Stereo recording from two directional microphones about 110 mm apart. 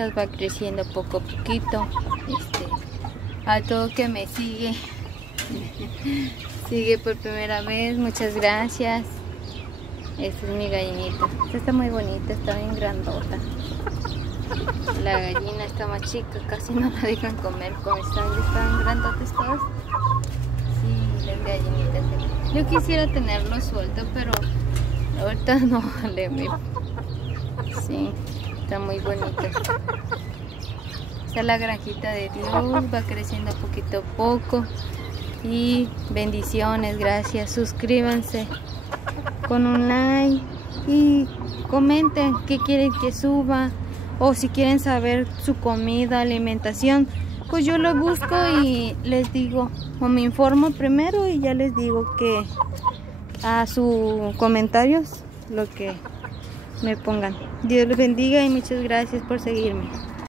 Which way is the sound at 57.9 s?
15° left (ahead or behind).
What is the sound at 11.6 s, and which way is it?
A woman's voice, 20° right (ahead or behind).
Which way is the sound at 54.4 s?
20° right (ahead or behind).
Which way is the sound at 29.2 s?
35° right (ahead or behind).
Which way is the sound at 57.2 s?
Centre (ahead or behind).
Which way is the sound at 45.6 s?
10° right (ahead or behind).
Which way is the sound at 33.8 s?
10° right (ahead or behind).